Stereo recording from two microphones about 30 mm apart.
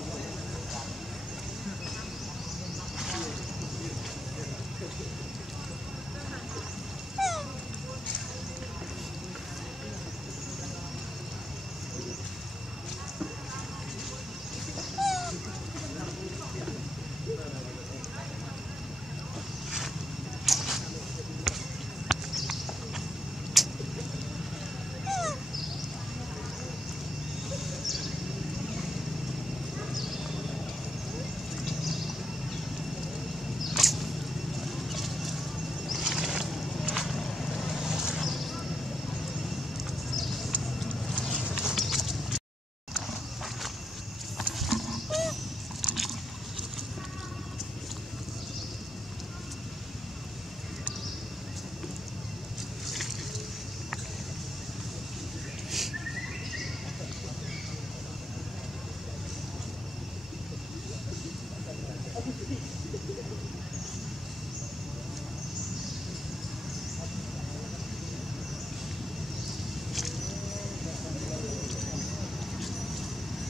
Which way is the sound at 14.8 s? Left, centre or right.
Centre.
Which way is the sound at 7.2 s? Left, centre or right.
Centre.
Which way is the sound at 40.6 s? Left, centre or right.
Centre.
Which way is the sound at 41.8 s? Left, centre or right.
Centre.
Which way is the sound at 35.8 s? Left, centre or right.
Centre.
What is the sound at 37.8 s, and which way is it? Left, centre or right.
Vehicle, centre.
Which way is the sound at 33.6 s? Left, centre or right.
Centre.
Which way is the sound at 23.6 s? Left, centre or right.
Centre.